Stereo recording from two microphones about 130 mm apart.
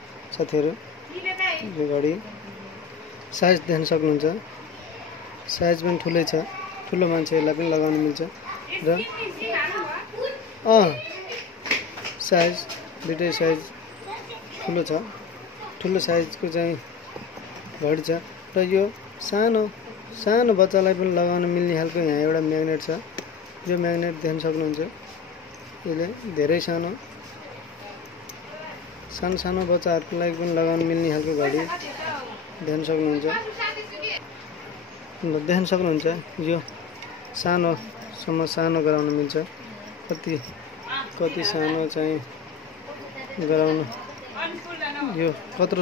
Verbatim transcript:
साथीहरु यो घडी साइज देख्न सक्नुहुन्छ साइज पनि ठुलै छ ठुलो मान्छेहरुलाई पनि लगाउन मिल्छ र अ साइज दुईटै साइज ठुलो छ ठुलो साइजको चाहिँ घडी छ र यो सानो सानो बच्चालाई पनि लगाउन मिल्ने खालको यहाँ एउटा म्याग्नेट छ यो म्याग्नेट देख्न सक्नुहुन्छ यसले धेरै सानो सानो सानो बच्चाहरुको लागि पनि लगाउन मिल्ने खालको घडी देख्न सक्नुहुन्छ ल देख्न सक्नुहुन्छ यो सानो सम्म सानो गराउन मिल्छ कति कति सानो चाहिँ गराउन यो कत्रो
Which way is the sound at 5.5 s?
90° left.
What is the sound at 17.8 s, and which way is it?
Speech, 90° left.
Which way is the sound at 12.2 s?
90° left.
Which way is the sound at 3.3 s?
90° left.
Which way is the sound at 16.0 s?
85° left.